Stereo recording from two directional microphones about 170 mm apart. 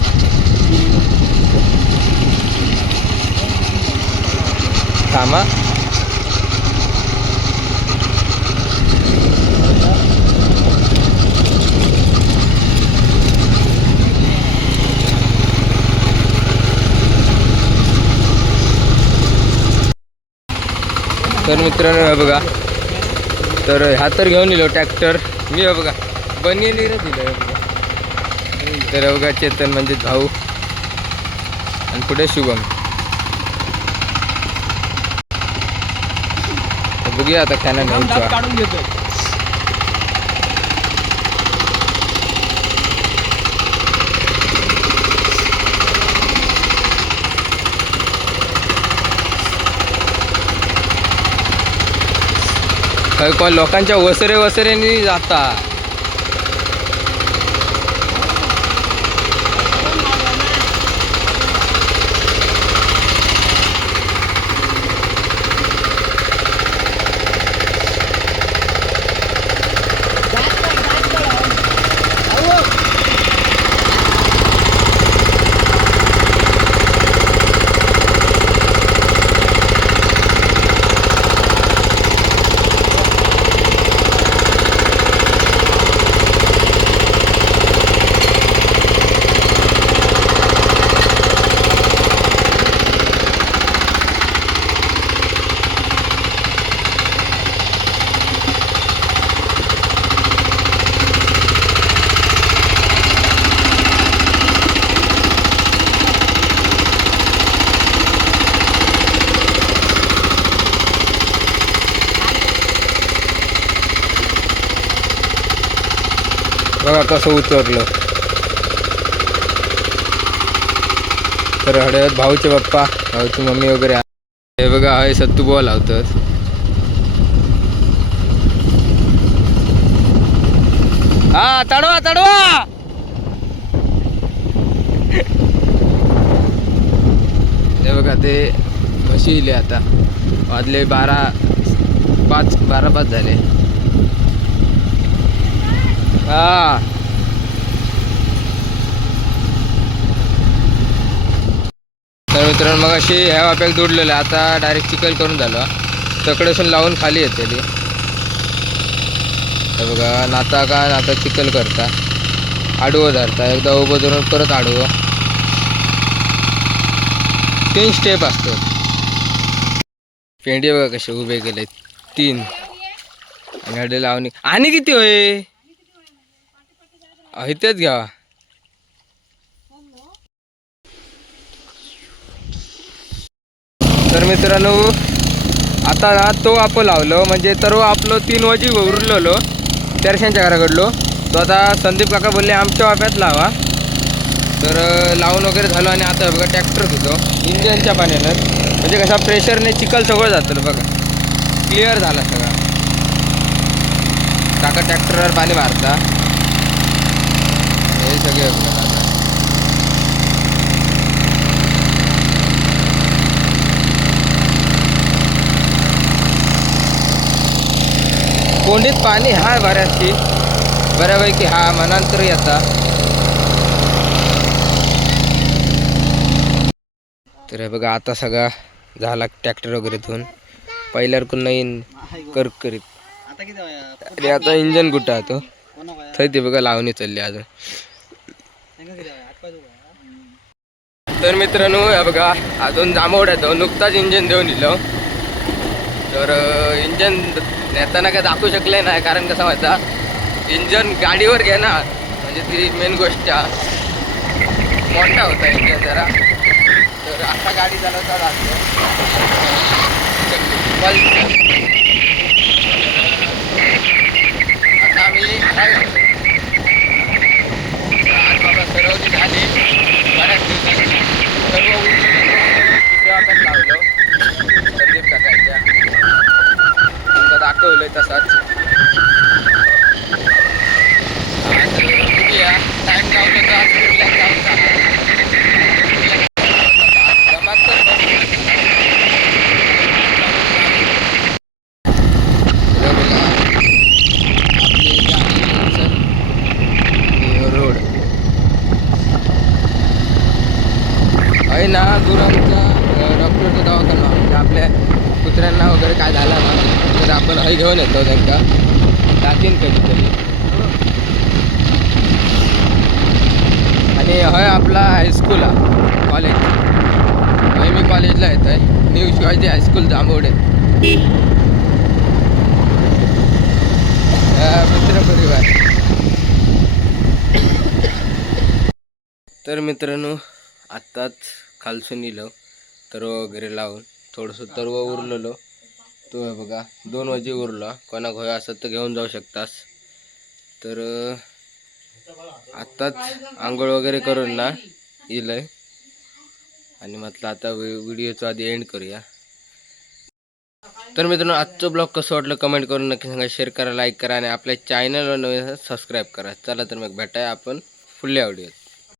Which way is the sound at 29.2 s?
10° right (ahead or behind).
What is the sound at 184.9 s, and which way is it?
Speech, 60° right (ahead or behind).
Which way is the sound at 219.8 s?
20° right (ahead or behind).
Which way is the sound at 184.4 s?
15° right (ahead or behind).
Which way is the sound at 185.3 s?
70° right (ahead or behind).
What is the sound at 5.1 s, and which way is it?
Speech, 10° right (ahead or behind).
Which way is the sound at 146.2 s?
5° right (ahead or behind).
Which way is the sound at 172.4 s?
5° left (ahead or behind).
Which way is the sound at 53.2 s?
5° right (ahead or behind).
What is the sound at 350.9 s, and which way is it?
A man's voice, 10° right (ahead or behind).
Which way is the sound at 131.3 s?
5° right (ahead or behind).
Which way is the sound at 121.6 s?
5° right (ahead or behind).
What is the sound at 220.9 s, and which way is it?
Speech, 5° left (ahead or behind).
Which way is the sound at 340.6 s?
5° right (ahead or behind).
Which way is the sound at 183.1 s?
5° right (ahead or behind).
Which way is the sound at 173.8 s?
5° right (ahead or behind).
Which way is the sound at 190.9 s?
35° right (ahead or behind).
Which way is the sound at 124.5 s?
Centre (ahead or behind).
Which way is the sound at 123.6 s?
10° right (ahead or behind).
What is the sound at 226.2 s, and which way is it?
Vehicle, 35° left (ahead or behind).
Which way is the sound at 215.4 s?
10° right (ahead or behind).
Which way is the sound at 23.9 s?
10° right (ahead or behind).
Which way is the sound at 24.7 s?
5° right (ahead or behind).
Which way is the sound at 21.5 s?
30° right (ahead or behind).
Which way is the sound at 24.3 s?
30° right (ahead or behind).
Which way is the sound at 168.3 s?
20° right (ahead or behind).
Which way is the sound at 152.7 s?
5° right (ahead or behind).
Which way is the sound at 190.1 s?
15° right (ahead or behind).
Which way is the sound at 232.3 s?
10° right (ahead or behind).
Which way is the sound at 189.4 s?
30° right (ahead or behind).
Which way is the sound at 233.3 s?
90° right.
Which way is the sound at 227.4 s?
Centre (ahead or behind).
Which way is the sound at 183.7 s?
25° right (ahead or behind).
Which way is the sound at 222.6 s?
25° right (ahead or behind).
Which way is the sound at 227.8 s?
15° right (ahead or behind).